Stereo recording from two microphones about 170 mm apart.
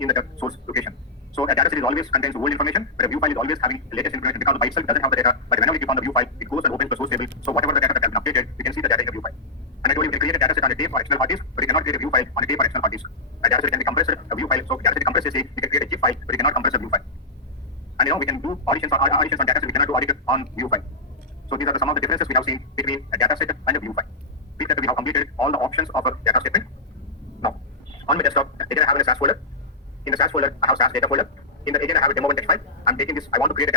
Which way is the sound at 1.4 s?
25° left (ahead or behind).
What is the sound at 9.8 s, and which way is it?
Speech, 30° left (ahead or behind).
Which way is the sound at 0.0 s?
25° left (ahead or behind).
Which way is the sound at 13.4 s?
25° left (ahead or behind).